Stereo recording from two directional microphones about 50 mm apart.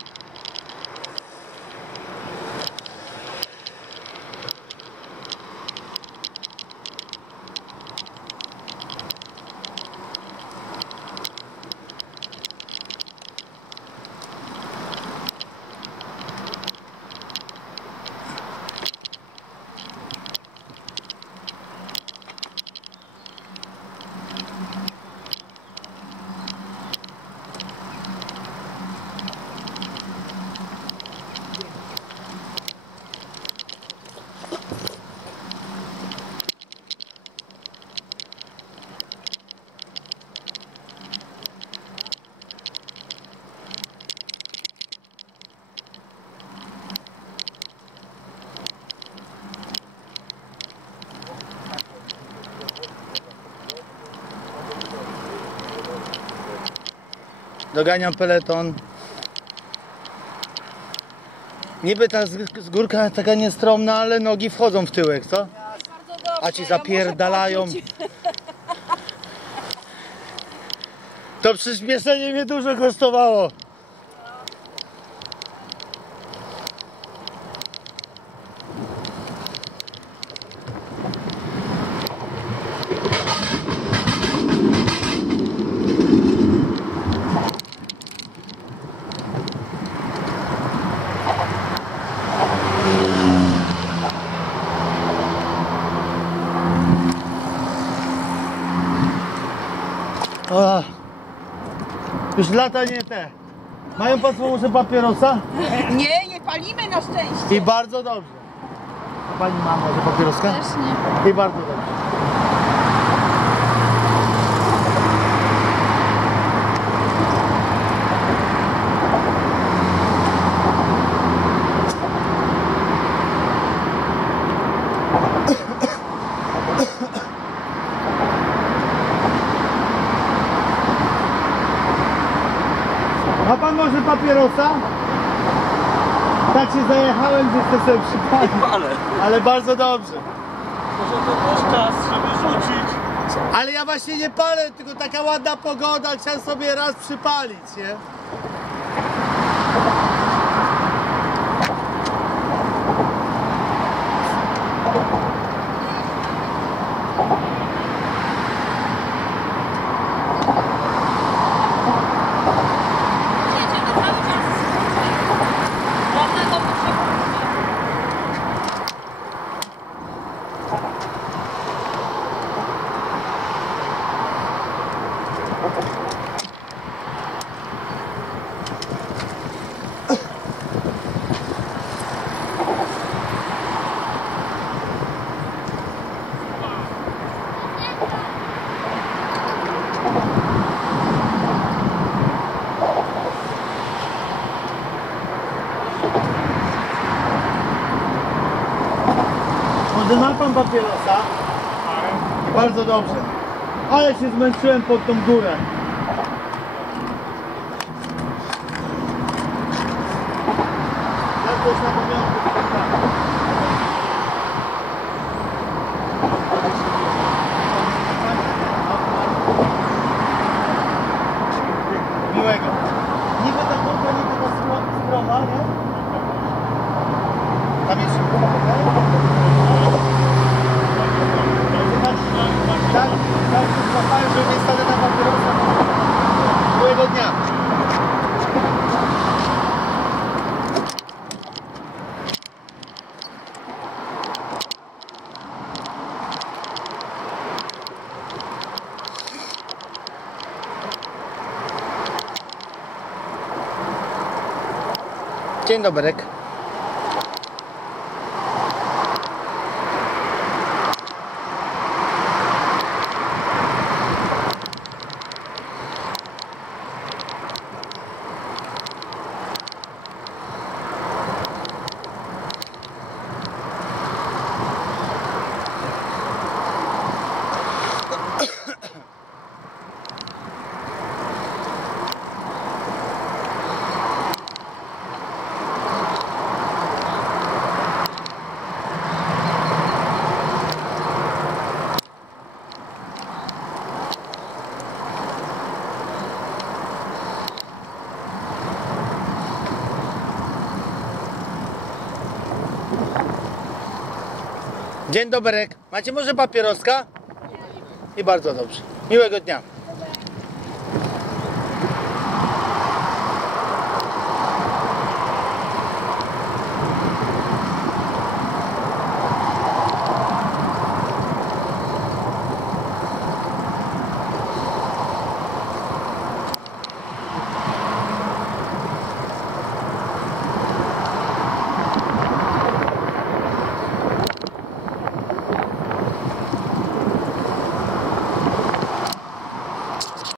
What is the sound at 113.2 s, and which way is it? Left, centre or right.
Vehicle, right.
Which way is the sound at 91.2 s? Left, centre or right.
Left.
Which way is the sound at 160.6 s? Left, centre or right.
Centre.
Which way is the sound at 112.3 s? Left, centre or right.
Centre.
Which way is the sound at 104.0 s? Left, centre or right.
Left.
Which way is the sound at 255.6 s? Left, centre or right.
Left.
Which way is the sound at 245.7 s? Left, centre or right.
Centre.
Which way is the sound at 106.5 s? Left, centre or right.
Right.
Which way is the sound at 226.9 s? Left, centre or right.
Right.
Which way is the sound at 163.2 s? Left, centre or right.
Right.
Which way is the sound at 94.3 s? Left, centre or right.
Right.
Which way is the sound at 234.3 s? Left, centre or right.
Right.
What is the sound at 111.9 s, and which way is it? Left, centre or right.
Vehicle, centre.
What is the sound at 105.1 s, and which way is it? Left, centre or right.
Speech, left.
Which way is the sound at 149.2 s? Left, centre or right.
Centre.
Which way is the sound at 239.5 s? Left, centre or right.
Right.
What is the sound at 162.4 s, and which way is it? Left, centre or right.
Vehicle, centre.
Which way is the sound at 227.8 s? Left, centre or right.
Left.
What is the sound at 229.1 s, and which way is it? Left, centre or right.
Vehicle, centre.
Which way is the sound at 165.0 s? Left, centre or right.
Right.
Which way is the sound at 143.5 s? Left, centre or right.
Left.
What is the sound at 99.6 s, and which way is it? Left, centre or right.
Vehicle, right.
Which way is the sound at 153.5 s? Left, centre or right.
Centre.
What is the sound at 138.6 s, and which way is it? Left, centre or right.
Speech, centre.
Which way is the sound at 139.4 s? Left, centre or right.
Left.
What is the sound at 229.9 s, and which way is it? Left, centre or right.
Vehicle, right.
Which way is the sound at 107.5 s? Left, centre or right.
Left.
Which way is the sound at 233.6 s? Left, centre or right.
Centre.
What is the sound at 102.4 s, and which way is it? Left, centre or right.
Speech, left.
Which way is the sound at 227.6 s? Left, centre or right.
Right.